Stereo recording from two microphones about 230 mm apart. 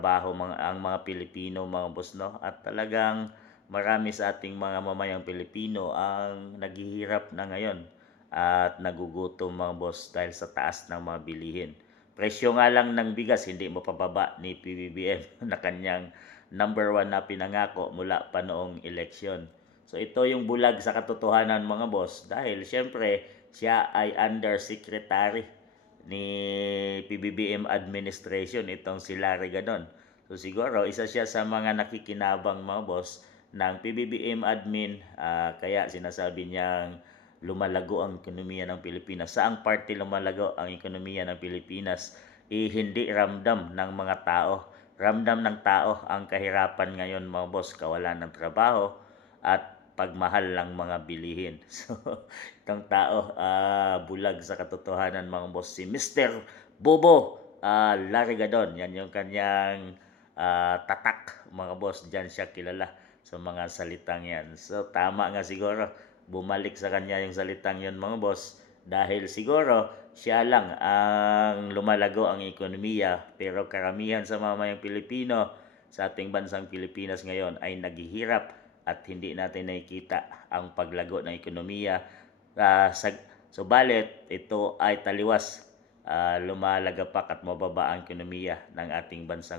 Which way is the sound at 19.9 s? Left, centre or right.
Centre.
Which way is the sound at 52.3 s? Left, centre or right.
Centre.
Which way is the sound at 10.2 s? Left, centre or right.
Centre.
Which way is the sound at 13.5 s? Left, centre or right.
Left.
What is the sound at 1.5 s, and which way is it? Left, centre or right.
Speech, centre.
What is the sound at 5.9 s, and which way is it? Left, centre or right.
Speech, left.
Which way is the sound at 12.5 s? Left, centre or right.
Centre.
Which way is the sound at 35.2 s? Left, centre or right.
Centre.